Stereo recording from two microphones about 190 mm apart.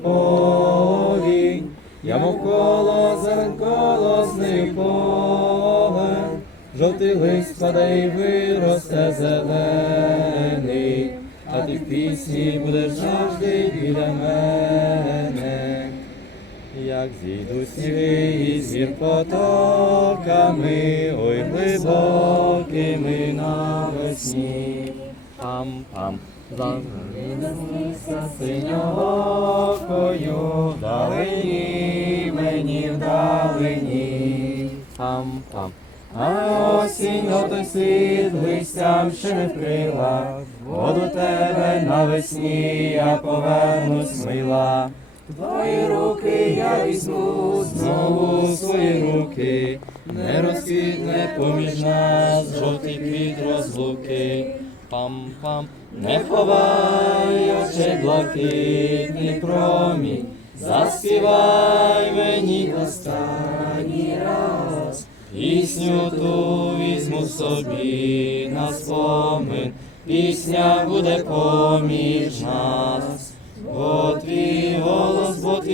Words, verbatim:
Мові, я мов колосен, колосний повен, жовтий лист падає й виросте зелений, а ти в пісні будеш завжди біля мене. Як зійдуть сніги і зір потоками, ой глибокими навесні. Пам-пам, заснися синьоокою, вдалині мені вдалині. Пам-пам, а осінь отой світ листям ще не вкрила, бо до тебе навесні я повернусь мила. Твої руки я візьму знову в свої руки, не розквітне поміж нас жовтий квіт розлуки. Пам-пам, не ховай очей блакитний промінь, заспівай мені останній раз. Пісню ту візьму собі на спомин, пісня буде поміж нас. Бо твій голос, бо твій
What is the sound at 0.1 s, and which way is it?
Mantra, 65° left (ahead or behind).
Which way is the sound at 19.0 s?
65° left (ahead or behind).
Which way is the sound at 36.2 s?
15° left (ahead or behind).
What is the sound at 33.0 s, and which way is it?
Mantra, 15° left (ahead or behind).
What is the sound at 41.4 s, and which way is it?
Mantra, 15° left (ahead or behind).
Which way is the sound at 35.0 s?
25° left (ahead or behind).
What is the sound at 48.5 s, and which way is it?
Mantra, 55° left (ahead or behind).